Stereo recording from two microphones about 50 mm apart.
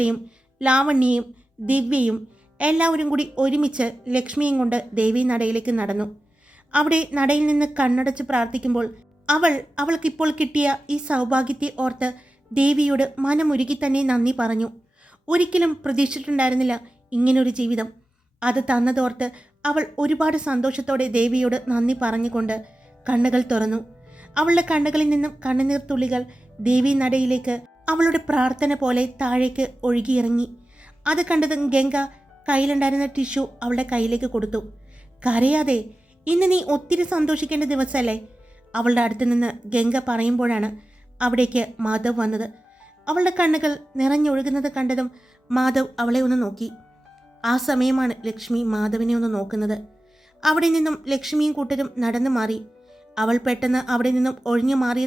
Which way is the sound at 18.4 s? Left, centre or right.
Right.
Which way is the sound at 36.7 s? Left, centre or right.
Right.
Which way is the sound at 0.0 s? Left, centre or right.
Right.